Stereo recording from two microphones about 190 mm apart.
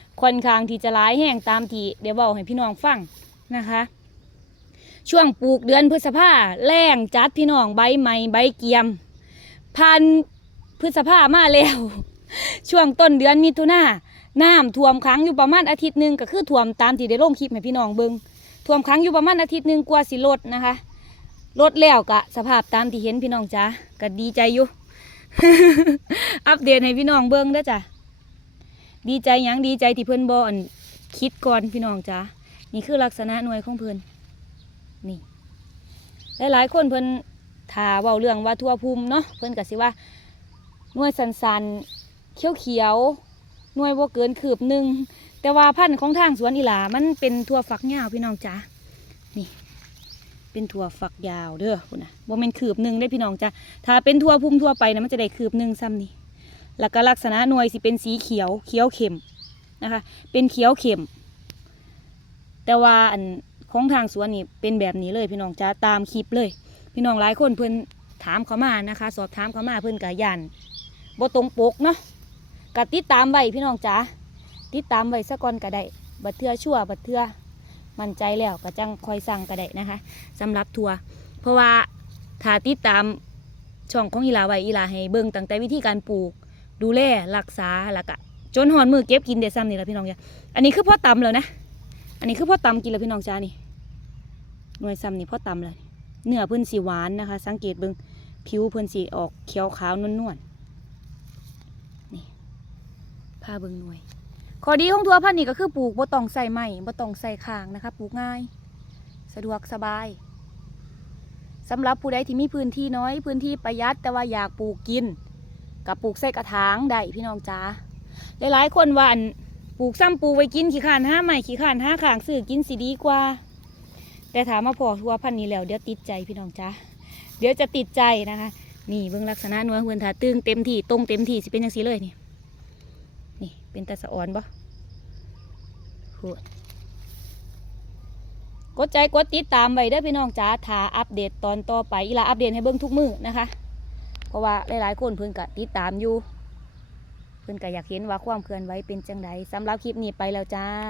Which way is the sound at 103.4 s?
25° left (ahead or behind).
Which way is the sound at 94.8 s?
30° left (ahead or behind).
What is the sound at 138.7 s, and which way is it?
Speech, 25° left (ahead or behind).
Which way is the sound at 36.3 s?
30° left (ahead or behind).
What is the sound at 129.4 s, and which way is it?
Speech, 50° left (ahead or behind).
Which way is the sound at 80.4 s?
60° left (ahead or behind).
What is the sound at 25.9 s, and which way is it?
Speech, 65° left (ahead or behind).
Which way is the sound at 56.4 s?
30° left (ahead or behind).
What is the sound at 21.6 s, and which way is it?
Speech, 25° left (ahead or behind).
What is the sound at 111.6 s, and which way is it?
Speech, 10° left (ahead or behind).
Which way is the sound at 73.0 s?
25° left (ahead or behind).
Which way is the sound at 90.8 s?
45° left (ahead or behind).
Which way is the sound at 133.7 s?
45° left (ahead or behind).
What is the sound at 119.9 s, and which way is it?
Speech, 50° left (ahead or behind).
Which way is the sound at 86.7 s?
65° left (ahead or behind).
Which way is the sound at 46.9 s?
45° left (ahead or behind).